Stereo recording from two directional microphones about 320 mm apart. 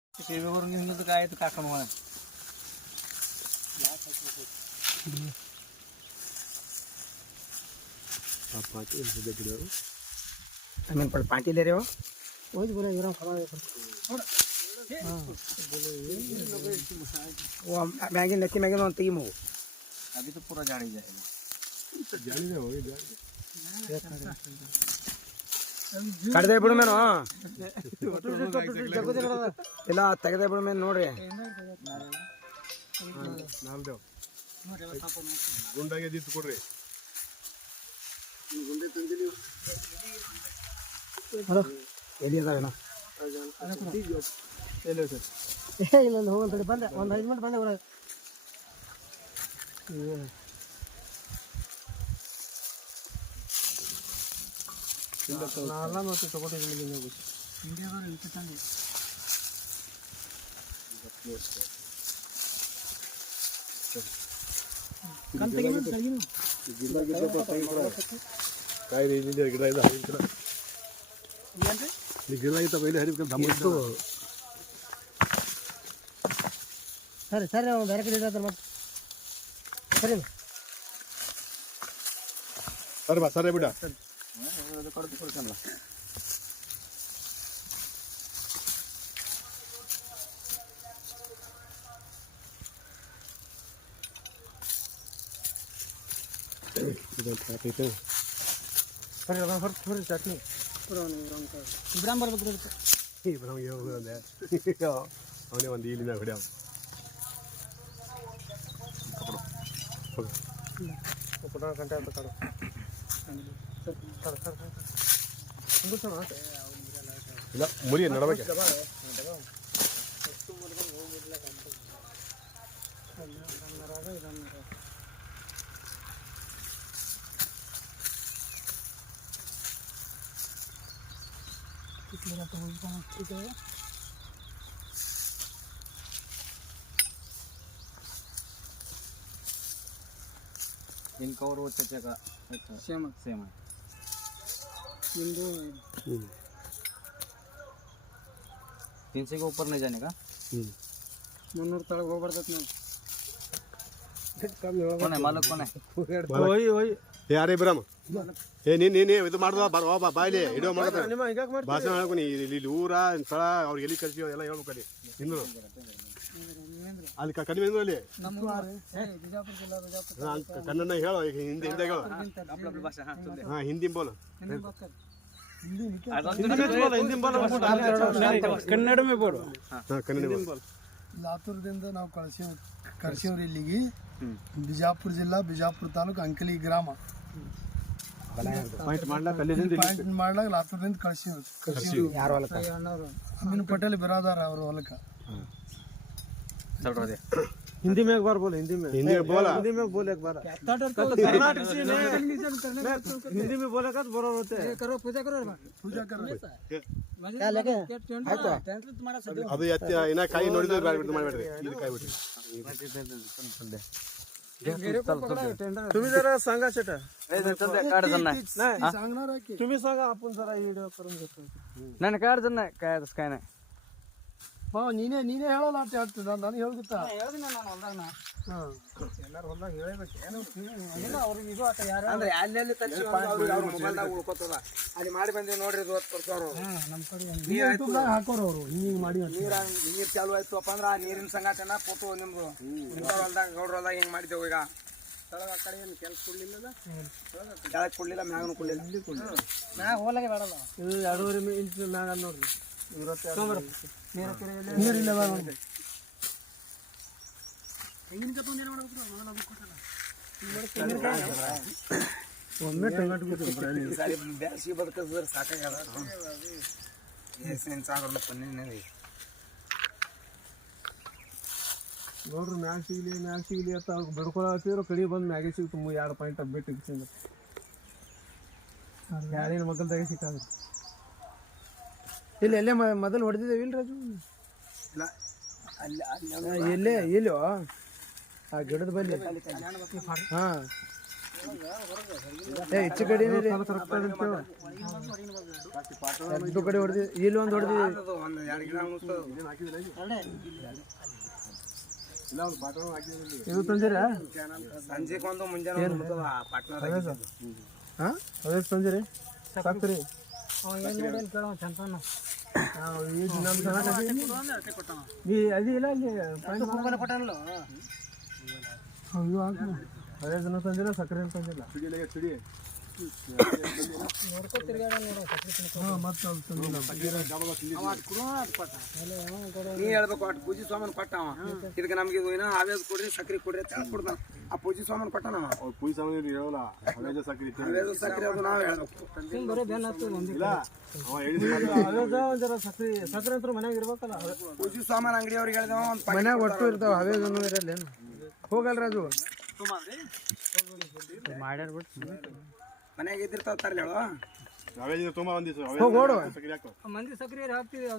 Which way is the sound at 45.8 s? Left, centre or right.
Centre.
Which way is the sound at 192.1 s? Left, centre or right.
Centre.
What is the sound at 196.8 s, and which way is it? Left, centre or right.
Speech, centre.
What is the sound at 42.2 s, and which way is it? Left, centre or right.
Speech, centre.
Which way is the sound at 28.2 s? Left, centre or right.
Centre.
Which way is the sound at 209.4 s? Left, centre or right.
Centre.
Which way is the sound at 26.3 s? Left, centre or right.
Centre.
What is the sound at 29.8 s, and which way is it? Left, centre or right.
Speech, centre.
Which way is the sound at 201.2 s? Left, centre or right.
Centre.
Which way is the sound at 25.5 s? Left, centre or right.
Centre.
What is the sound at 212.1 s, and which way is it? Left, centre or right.
Speech, centre.